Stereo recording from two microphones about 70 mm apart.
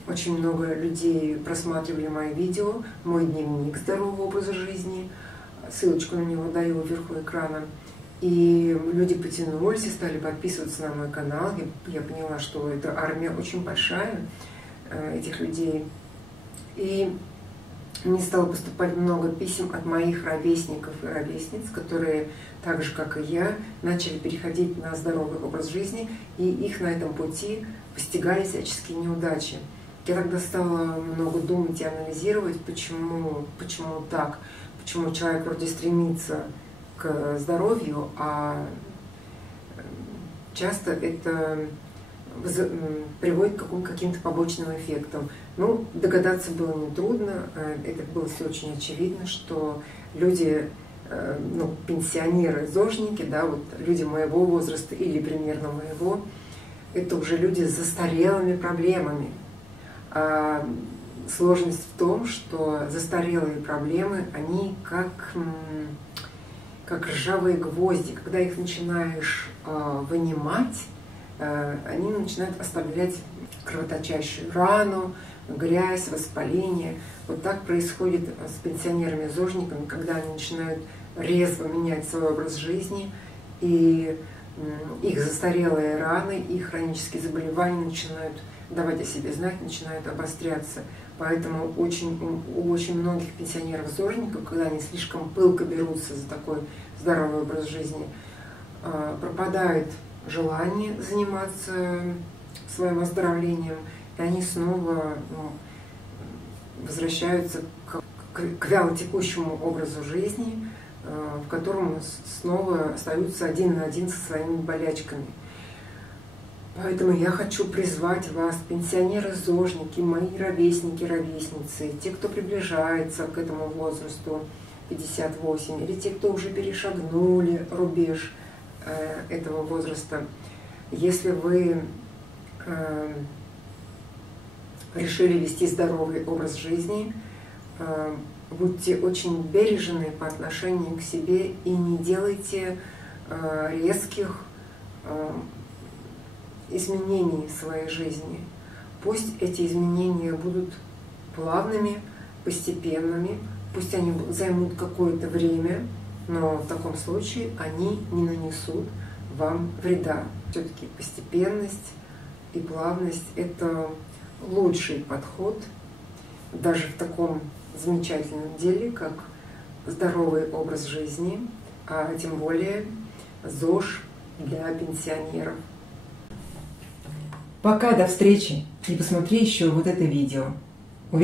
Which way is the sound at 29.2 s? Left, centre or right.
Centre.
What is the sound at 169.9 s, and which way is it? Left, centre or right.
Speech, centre.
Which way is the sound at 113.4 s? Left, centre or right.
Centre.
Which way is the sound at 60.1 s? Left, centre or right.
Centre.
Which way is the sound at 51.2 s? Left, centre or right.
Centre.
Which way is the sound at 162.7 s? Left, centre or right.
Centre.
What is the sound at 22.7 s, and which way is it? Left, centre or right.
Speech, centre.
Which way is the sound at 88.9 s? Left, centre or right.
Centre.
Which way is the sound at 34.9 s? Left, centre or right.
Centre.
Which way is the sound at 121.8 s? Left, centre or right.
Centre.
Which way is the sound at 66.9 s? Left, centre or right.
Centre.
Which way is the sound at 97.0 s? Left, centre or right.
Centre.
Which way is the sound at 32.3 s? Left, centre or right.
Centre.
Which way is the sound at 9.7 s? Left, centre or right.
Centre.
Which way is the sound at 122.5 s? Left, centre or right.
Centre.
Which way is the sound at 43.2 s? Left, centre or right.
Centre.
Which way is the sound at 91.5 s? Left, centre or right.
Centre.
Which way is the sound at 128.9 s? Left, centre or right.
Centre.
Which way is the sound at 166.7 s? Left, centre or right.
Centre.